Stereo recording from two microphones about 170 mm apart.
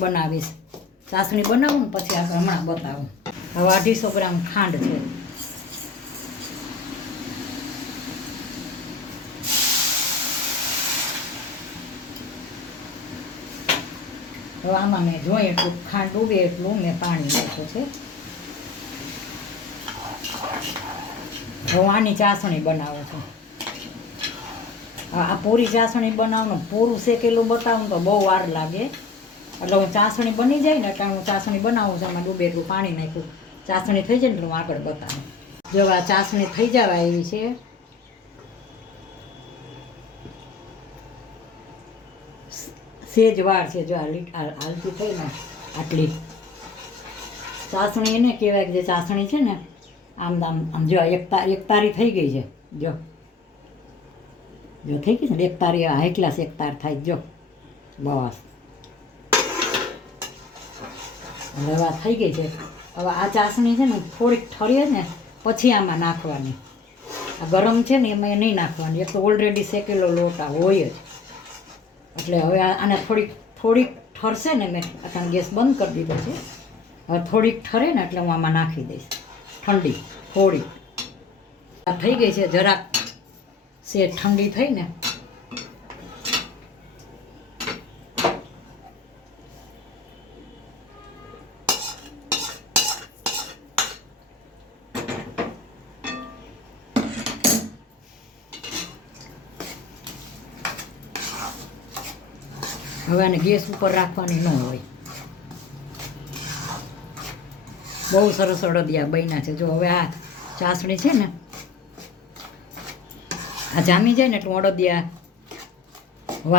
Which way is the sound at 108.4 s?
65° left (ahead or behind).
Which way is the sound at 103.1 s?
60° left (ahead or behind).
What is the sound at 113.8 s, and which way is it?
Speech, 50° left (ahead or behind).